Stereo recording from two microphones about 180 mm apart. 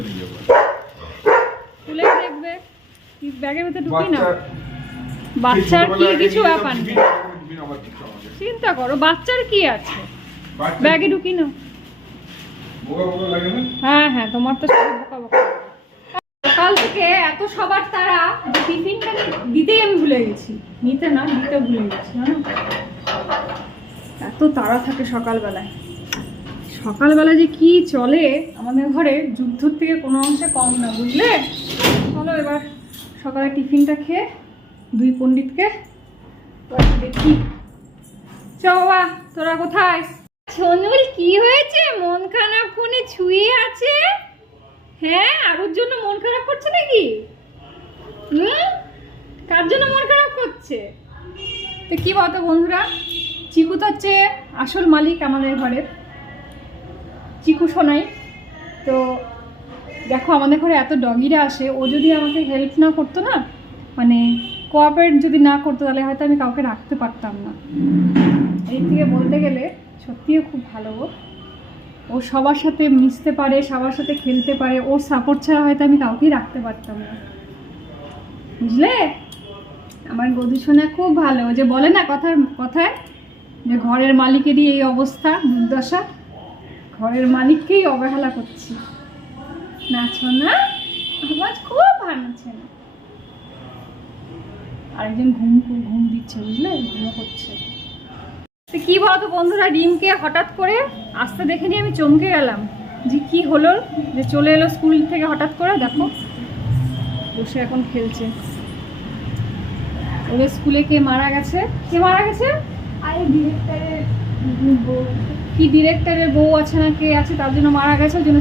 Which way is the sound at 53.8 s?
15° right (ahead or behind).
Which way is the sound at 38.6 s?
10° right (ahead or behind).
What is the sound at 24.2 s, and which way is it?
Speech, 15° right (ahead or behind).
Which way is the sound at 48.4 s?
40° right (ahead or behind).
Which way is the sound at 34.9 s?
10° right (ahead or behind).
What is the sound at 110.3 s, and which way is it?
A woman's voice, 20° right (ahead or behind).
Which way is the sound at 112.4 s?
15° right (ahead or behind).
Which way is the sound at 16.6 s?
10° right (ahead or behind).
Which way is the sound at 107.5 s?
60° right (ahead or behind).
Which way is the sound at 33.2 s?
15° right (ahead or behind).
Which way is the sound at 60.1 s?
20° right (ahead or behind).